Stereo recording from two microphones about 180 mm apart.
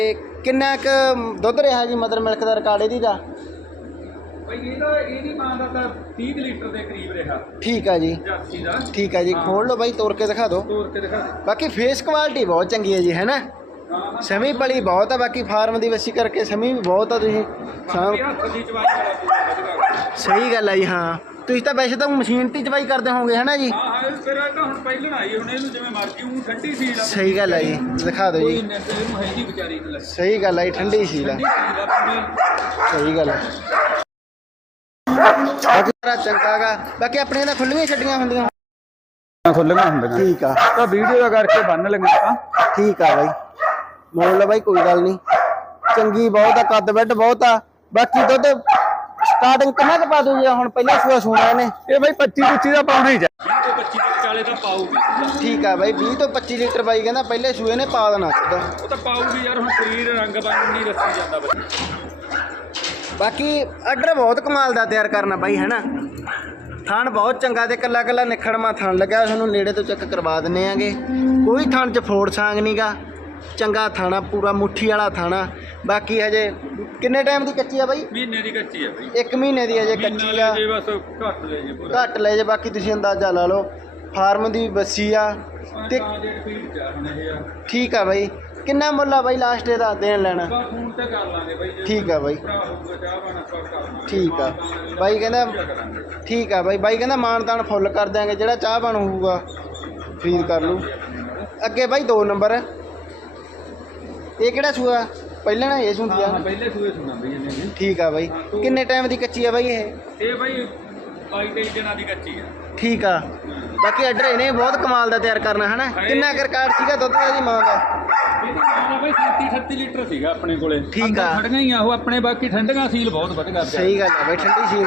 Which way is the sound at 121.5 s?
20° left (ahead or behind).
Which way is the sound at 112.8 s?
10° right (ahead or behind).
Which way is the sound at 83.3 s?
5° left (ahead or behind).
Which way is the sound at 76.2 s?
15° right (ahead or behind).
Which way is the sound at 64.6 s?
Centre (ahead or behind).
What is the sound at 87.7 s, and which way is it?
A man's voice, centre (ahead or behind).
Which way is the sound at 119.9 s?
35° left (ahead or behind).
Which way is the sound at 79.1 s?
Centre (ahead or behind).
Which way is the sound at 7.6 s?
10° left (ahead or behind).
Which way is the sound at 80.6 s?
30° right (ahead or behind).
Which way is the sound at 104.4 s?
Centre (ahead or behind).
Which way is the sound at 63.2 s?
15° left (ahead or behind).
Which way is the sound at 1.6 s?
15° left (ahead or behind).